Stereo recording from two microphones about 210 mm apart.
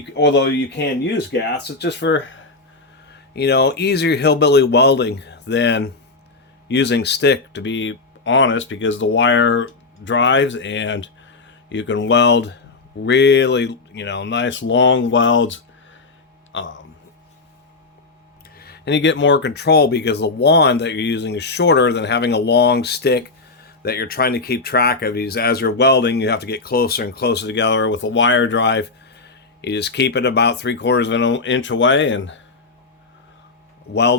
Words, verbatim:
although you can use gas, it's just for, you know, easier hillbilly welding than using stick, to be honest, because the wire drives and you can weld really, you know, nice long welds. Um, and you get more control because the wand that you're using is shorter than having a long stick that you're trying to keep track of. Because as you're welding, you have to get closer and closer together. With a wire drive, you just keep it about three quarters of an inch away and weld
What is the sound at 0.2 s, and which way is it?
Speech, 55° left (ahead or behind).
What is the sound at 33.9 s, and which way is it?
A man's voice, 55° left (ahead or behind).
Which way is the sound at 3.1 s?
50° left (ahead or behind).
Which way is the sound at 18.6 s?
50° left (ahead or behind).